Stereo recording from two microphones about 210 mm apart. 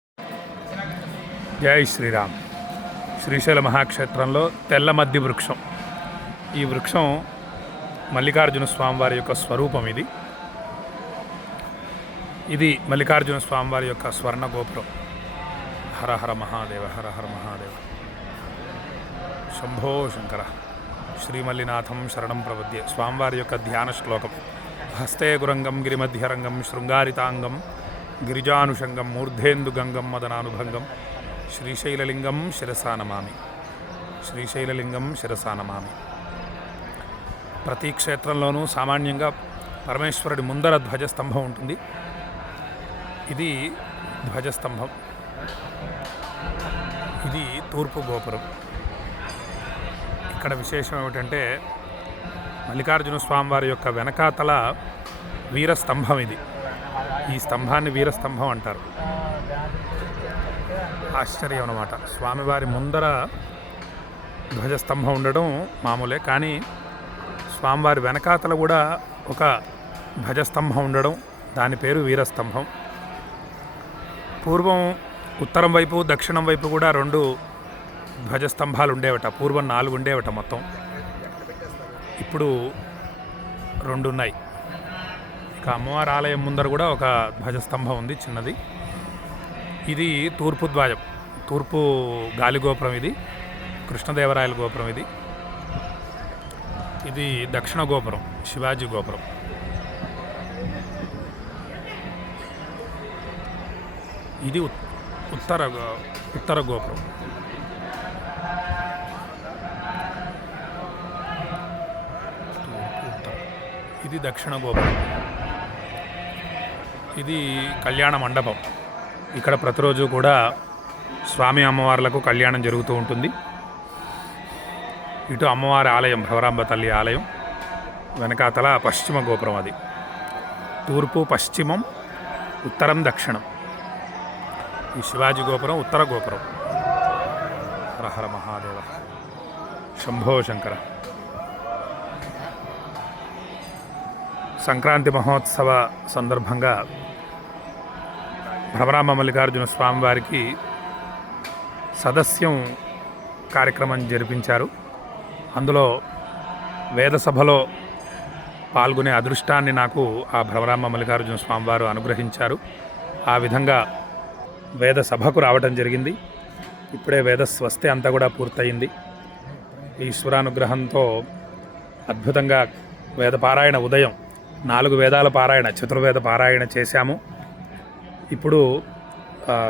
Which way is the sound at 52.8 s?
5° right (ahead or behind).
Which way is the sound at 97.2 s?
Centre (ahead or behind).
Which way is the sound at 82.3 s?
5° right (ahead or behind).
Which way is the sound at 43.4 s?
5° right (ahead or behind).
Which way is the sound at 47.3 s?
10° right (ahead or behind).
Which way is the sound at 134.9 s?
10° right (ahead or behind).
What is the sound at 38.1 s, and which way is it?
A man's voice, 5° right (ahead or behind).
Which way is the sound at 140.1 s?
10° right (ahead or behind).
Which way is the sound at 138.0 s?
5° right (ahead or behind).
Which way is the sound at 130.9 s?
10° right (ahead or behind).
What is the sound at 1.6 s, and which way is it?
A man's voice, 10° right (ahead or behind).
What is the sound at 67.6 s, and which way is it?
A man's voice, 10° right (ahead or behind).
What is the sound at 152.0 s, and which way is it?
A man's voice, 15° right (ahead or behind).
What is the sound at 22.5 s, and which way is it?
A man's voice, 5° right (ahead or behind).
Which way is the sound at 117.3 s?
5° right (ahead or behind).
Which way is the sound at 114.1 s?
5° right (ahead or behind).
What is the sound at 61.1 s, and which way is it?
A man's voice, 10° right (ahead or behind).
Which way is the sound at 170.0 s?
15° right (ahead or behind).